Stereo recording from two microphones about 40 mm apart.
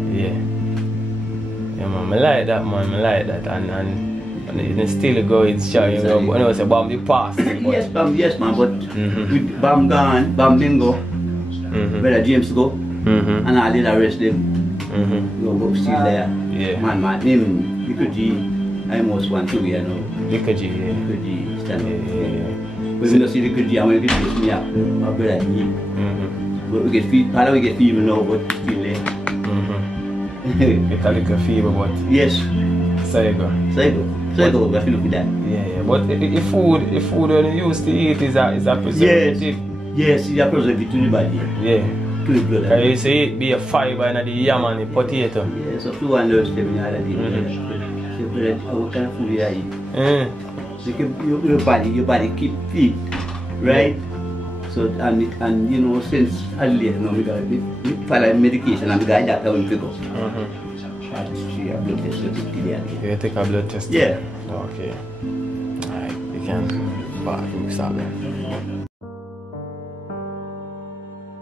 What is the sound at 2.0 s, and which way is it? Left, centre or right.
Speech, centre.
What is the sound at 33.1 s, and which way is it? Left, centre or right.
A man's voice, centre.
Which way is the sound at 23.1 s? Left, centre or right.
Centre.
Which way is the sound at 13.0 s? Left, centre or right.
Right.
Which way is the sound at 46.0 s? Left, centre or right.
Centre.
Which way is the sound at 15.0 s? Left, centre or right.
Centre.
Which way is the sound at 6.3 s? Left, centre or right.
Centre.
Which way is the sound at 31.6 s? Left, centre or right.
Centre.